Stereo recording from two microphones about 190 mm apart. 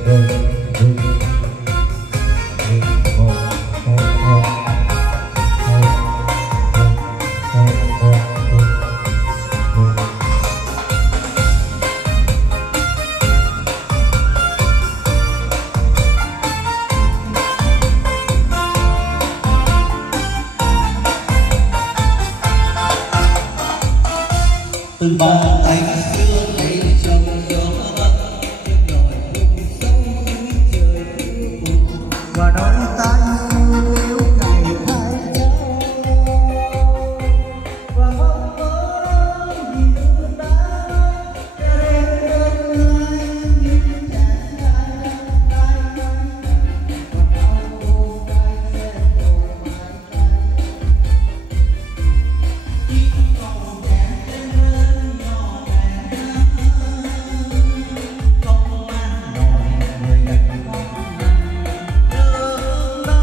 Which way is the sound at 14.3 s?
25° right (ahead or behind).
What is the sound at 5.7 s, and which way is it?
Music, 10° right (ahead or behind).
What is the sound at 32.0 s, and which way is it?
Music, centre (ahead or behind).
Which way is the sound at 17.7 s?
10° left (ahead or behind).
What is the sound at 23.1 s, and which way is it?
Music, 20° left (ahead or behind).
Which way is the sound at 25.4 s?
40° left (ahead or behind).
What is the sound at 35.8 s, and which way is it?
Music, 50° left (ahead or behind).